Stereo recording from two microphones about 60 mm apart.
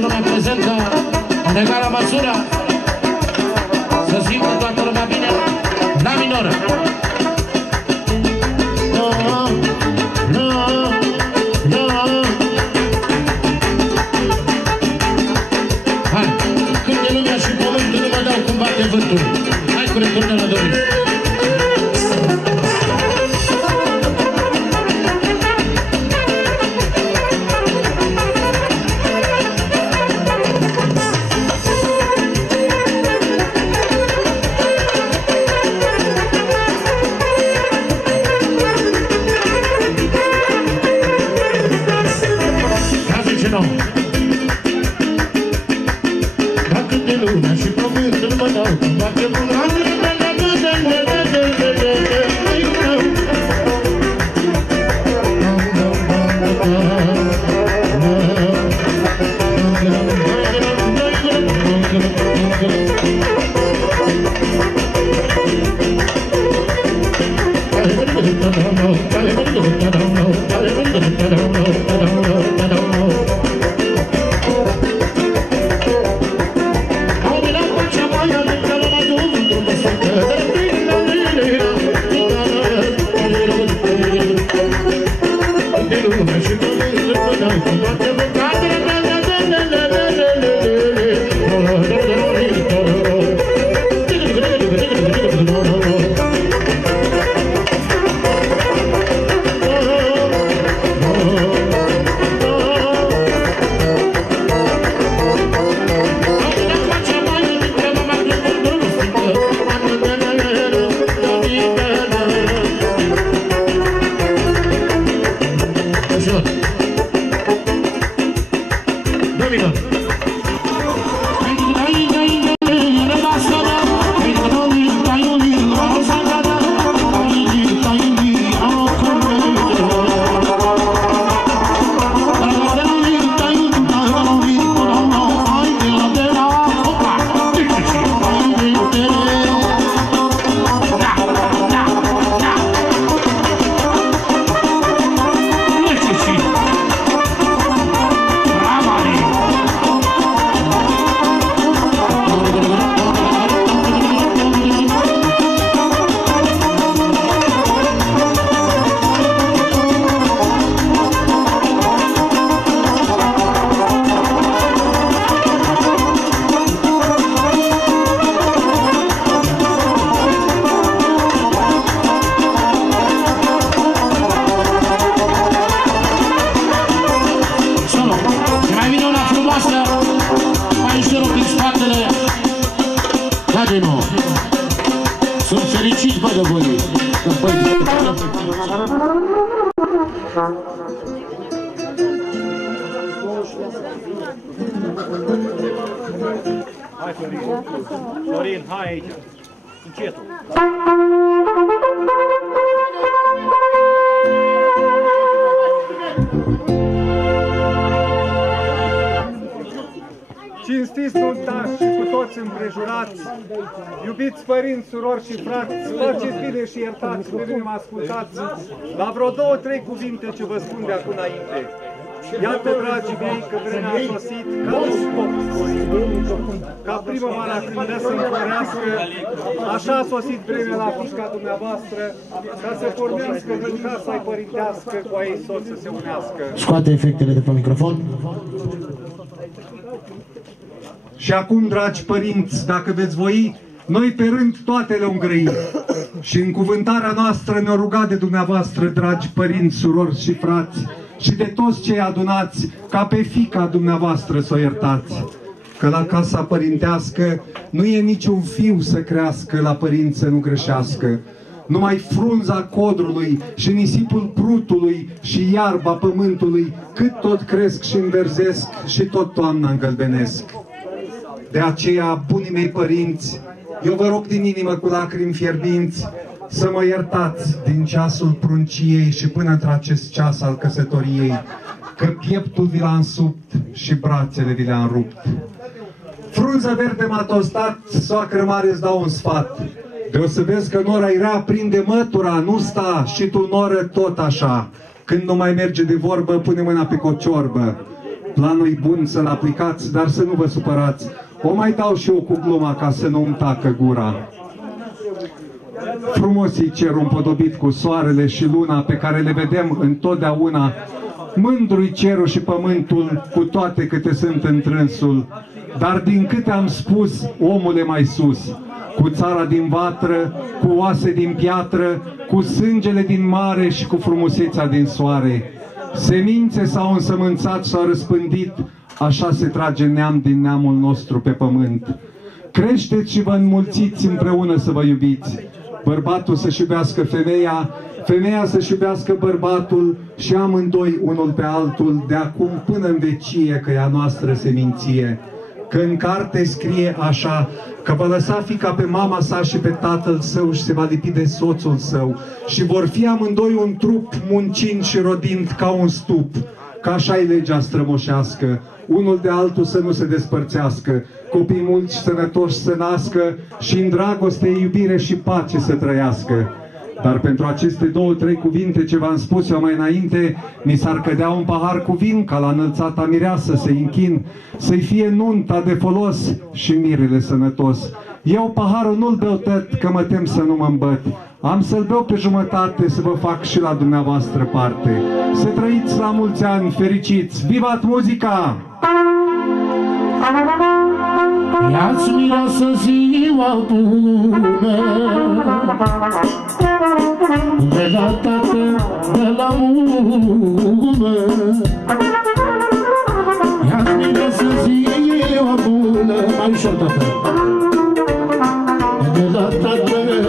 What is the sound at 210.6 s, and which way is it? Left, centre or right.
A man's voice, centre.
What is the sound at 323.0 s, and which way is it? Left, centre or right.
A man's voice, centre.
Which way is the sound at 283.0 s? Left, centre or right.
Right.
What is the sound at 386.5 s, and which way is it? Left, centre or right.
A man's voice, left.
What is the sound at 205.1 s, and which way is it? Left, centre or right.
Music, centre.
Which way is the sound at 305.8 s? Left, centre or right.
Centre.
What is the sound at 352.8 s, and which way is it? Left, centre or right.
A man's voice, left.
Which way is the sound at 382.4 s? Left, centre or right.
Left.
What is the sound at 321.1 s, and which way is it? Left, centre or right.
A man's voice, centre.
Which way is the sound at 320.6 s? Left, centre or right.
Left.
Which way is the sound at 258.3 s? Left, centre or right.
Centre.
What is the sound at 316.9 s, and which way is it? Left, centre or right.
A man's voice, centre.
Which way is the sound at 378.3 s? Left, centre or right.
Centre.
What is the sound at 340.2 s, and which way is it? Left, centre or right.
A man's voice, centre.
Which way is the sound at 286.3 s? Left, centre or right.
Centre.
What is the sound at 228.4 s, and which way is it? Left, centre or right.
A man's voice, centre.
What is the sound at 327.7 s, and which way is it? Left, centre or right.
Speech, centre.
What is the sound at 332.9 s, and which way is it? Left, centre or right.
Speech, centre.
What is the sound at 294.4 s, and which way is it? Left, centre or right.
A man's voice, centre.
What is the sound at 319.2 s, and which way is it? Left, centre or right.
A man's voice, centre.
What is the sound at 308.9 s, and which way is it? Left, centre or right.
A man's voice, centre.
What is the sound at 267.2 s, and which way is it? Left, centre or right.
A man's voice, centre.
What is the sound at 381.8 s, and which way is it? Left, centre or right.
A man's voice, centre.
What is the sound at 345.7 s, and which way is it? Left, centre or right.
A man's voice, left.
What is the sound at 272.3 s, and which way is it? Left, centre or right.
A man's voice, left.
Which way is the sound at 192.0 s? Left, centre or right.
Left.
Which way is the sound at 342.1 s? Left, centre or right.
Centre.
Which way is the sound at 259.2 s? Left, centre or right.
Centre.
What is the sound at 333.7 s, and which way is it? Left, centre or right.
A man's voice, centre.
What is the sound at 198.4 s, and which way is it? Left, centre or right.
Speech, centre.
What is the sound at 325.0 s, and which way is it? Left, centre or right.
A man's voice, centre.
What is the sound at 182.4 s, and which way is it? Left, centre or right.
Music, centre.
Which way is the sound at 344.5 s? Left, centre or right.
Right.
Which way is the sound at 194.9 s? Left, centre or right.
Left.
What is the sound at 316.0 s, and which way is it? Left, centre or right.
A man's voice, left.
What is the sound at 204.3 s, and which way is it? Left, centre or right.
Music, centre.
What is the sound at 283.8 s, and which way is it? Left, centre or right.
A man's voice, centre.